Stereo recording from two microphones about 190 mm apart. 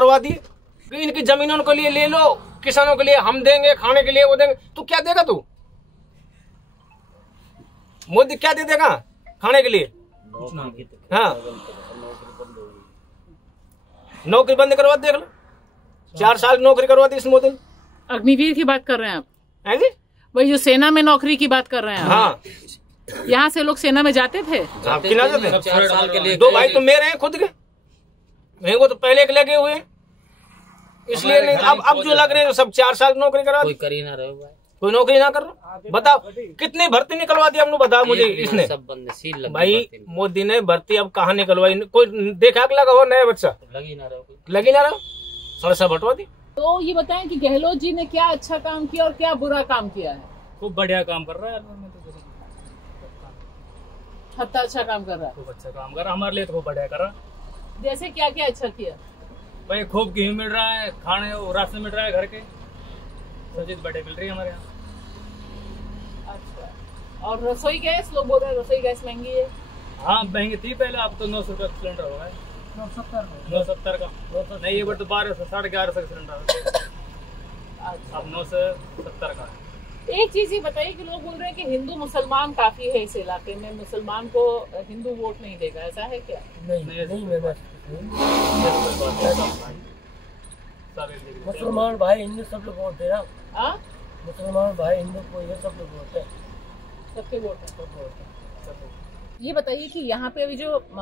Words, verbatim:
करवा दिए कि इनकी जमीनों के लिए ले लो, किसानों के लिए हम देंगे, खाने के लिए वो देंगे। तू क्या देगा? तू मोदी क्या दे देगा खाने के लिए? हाँ, नौकरी बंद करवा, देख लो, चार साल नौकरी करवा दी इस मोदी ने। अग्निवीर की बात कर रहे हैं आप? है जी, वही जो सेना में नौकरी की बात कर रहे हैं। हाँ, यहाँ से लोग सेना में जाते थे, जाते थे? चार साल के लिए। दो भाई तो मेरे हैं खुद के, मेरे को तो पहले के लगे हुए, इसलिए नहीं। अब अब जो लग रहे हैं सब चार साल नौकरी करा, कोई कर ही ना रहे, कोई नौकरी ना कर रहा। बताओ कितनी भर्ती निकलवा दी हमने, बताओ मुझे इसने। सब बंद सील भाई, मोदी ने भर्ती अब कहाँ निकलवाई? कोई देखा लगा हो नया बच्चा? लगी ना रहा, लगी ना रहा, सड़सा भटवा दी। तो ये बताएं कि गहलोत जी ने क्या अच्छा काम किया और क्या बुरा काम किया है? खूब बढ़िया काम कर रहा है, हद अच्छा काम कर रहा है, खूब अच्छा काम कर रहा है, हमारे लिए तो खूब बढ़िया कर रहा है। जैसे क्या क्या अच्छा किया भाई? खूब गेहूं मिल रहा है, खाने राशन मिल रहा है, घर के सब चीज बढ़िया मिल रही है हमारे यहाँ। अच्छा, और रसोई गैस, लोग बोल रहे हैं रसोई गैस महंगी है। हाँ महंगी थी पहले, अब तो नौ सौ रुपये सिलेंडर हो गया। नौ सत्तर नौ सत्तर का नहीं, ये बार तो बारह सौ साढ़े ग्यारह सौ सिलेंडर, अब नौ सौ सत्तर का। एक चीज ये बताइए कि लोग बोल रहे हैं कि हिंदू मुसलमान काफी है इस इलाके में, मुसलमान को हिंदू वोट नहीं देगा, ऐसा है क्या? नहीं नहीं, मुसलमान भाई हिंदू सब लोग वोट दे रहा। मुसलमान भाई हिंदू को ये सब लोग वोट है, सबके वोट है, सब वोट है। ये बताइए कि यहाँ पे अभी जो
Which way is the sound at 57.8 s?
10° left (ahead or behind).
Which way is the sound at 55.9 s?
15° right (ahead or behind).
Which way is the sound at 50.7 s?
15° right (ahead or behind).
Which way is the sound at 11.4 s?
30° right (ahead or behind).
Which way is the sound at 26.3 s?
Centre (ahead or behind).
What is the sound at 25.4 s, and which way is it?
A man's voice, 60° right (ahead or behind).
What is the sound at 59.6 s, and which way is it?
Speech, 10° right (ahead or behind).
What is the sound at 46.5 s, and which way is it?
A woman's voice, 25° left (ahead or behind).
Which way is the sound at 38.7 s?
50° right (ahead or behind).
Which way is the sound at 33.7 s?
55° right (ahead or behind).